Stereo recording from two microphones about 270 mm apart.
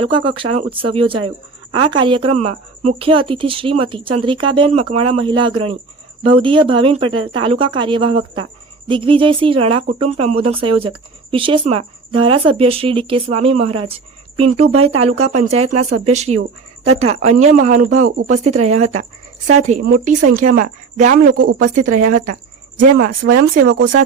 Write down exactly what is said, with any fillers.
તાલુકા કક્ષાનો ઉત્સવ યોજાયો। આ કાર્યક્રમમાં મુખ્ય અતિથિ શ્રીમતી ચંદ્રિકાબેન મકવાણા મહિલા અગ્રણી, ભવદીય ભાવિન પટેલ તાલુકા કાર્યવાહ વક્તા, દિગ્વિજયસિંહ રણા કુટુંબ પ્રબોધક સંયોજક, વિશેષમાં ધારાસભ્ય શ્રી ડી કે સ્વામી મહારાજ, પિન્ટુભાઈ તાલુકા પંચાયતના સભ્યશ્રીઓ તથા અન્ય મહાનુભાવો ઉપસ્થિત રહ્યા હતા। સાથે મોટી સંખ્યામાં ગામ લોકો ઉપસ્થિત રહ્યા હતા, જેમાં સ્વયંસેવકો સાથે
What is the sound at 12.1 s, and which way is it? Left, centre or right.
Speech, centre.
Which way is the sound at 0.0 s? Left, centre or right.
Centre.